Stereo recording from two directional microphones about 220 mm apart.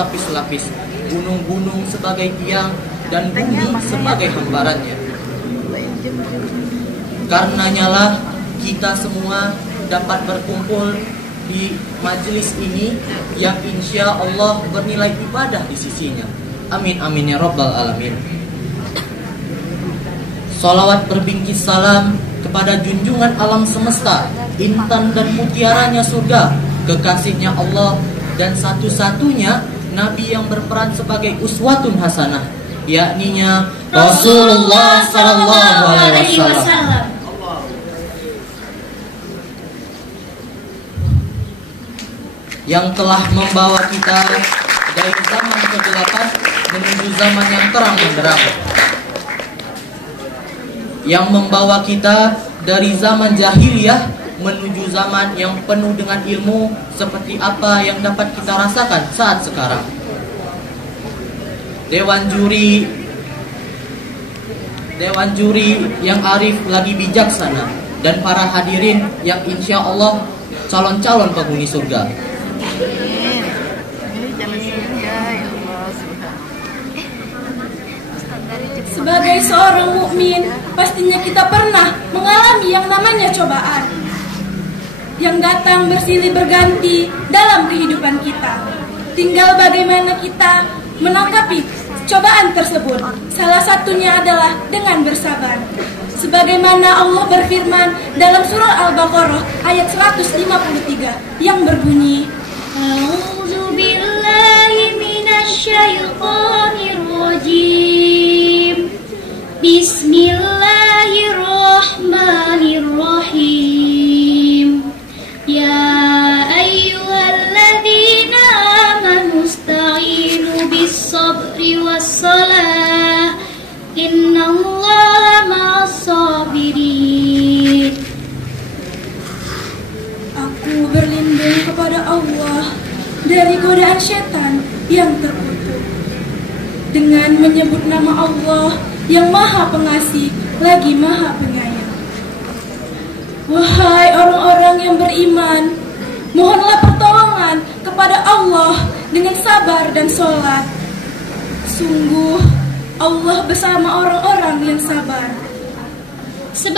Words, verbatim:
lapis-lapis, gunung-gunung sebagai tiang, dan bumi sebagai hamparannya. Karenanya lah kita semua dapat berkumpul di majelis ini yang insya Allah bernilai ibadah di sisinya. Amin amin ya rabbal alamin. Salawat berbingkis salam kepada junjungan alam semesta, intan dan mutiaranya surga, kekasihnya Allah dan satu-satunya Nabi yang berperan sebagai uswatun hasanah, yakninya Rasulullah sallallahu alaihi wasallam. Yang telah membawa kita dari zaman kegelapan menuju zaman yang terang benderang, yang membawa kita dari zaman jahiliyah menuju zaman yang penuh dengan ilmu seperti apa yang dapat kita rasakan saat sekarang. Dewan juri Dewan juri yang arif lagi bijaksana, dan para hadirin yang insya Allah calon-calon penghuni surga. Sebagai seorang mukmin, pastinya kita pernah mengalami yang namanya cobaan yang datang bersilih berganti dalam kehidupan kita. Tinggal bagaimana kita menanggapi cobaan tersebut. Salah satunya adalah dengan bersabar. Sebagaimana Allah berfirman dalam surah Al-Baqarah ayat seratus lima puluh tiga yang berbunyi, A'udzu billahi minasyaitonir rajim. Bismillahirrahmanirrahim. Ya ayyuhalladzina amanu ista'inu bis-sabri was-salah. Innallaha ma'as-sabirin. Aku berlindung kepada Allah dari godaan syaitan yang terkutuk dengan menyebut nama Allah yang Maha Pengasih lagi Maha Penyayang. Wahai orang-orang yang beriman, mohonlah pertolongan kepada Allah dengan sabar dan sholat. Sungguh Allah bersama orang-orang yang sabar.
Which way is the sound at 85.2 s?
25° left (ahead or behind).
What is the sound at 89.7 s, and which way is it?
Female singing, 25° left (ahead or behind).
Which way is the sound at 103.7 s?
25° left (ahead or behind).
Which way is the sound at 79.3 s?
25° left (ahead or behind).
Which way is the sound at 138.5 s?
25° left (ahead or behind).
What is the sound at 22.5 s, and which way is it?
A woman's voice, 25° left (ahead or behind).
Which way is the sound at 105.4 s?
25° left (ahead or behind).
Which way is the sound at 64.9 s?
25° left (ahead or behind).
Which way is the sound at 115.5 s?
25° left (ahead or behind).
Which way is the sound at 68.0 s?
25° left (ahead or behind).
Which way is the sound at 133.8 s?
25° left (ahead or behind).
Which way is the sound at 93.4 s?
25° left (ahead or behind).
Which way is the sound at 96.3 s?
25° left (ahead or behind).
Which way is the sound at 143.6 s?
25° left (ahead or behind).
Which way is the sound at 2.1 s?
25° left (ahead or behind).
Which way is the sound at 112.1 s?
25° left (ahead or behind).